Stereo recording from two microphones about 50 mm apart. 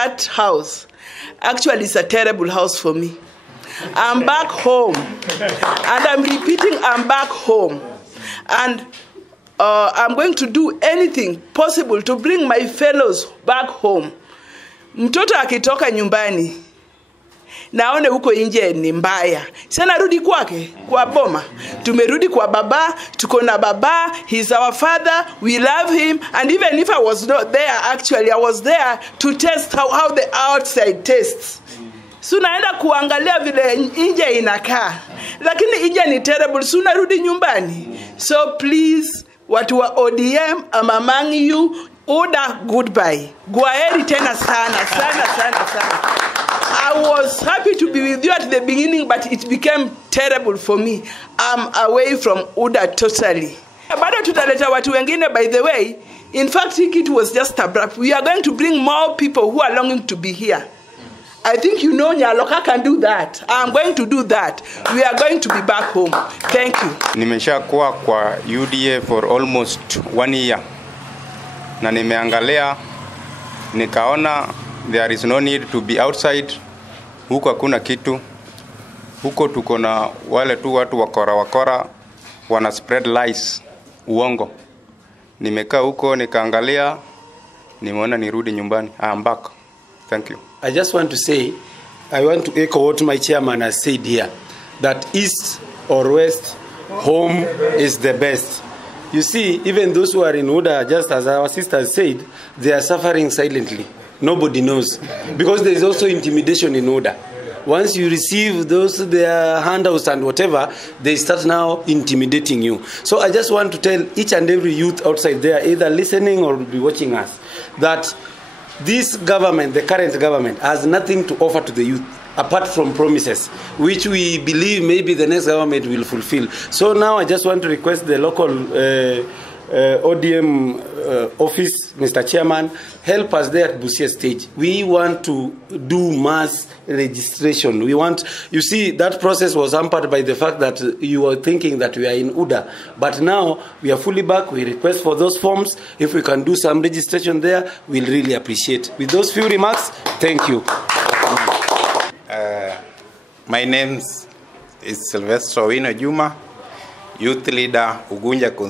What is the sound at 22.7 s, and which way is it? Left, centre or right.
Speech, centre.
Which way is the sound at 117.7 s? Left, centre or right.
Centre.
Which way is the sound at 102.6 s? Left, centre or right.
Centre.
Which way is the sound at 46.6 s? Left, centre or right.
Centre.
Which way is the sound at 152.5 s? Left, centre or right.
Centre.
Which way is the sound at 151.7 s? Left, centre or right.
Centre.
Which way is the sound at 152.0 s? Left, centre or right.
Centre.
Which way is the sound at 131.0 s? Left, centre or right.
Centre.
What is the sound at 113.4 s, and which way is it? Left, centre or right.
A man's voice, centre.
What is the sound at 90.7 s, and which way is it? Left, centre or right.
A man's voice, centre.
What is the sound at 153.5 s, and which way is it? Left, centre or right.
A man's voice, centre.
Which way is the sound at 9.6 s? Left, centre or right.
Centre.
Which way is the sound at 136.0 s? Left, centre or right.
Centre.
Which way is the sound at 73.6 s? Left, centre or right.
Centre.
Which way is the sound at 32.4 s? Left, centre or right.
Left.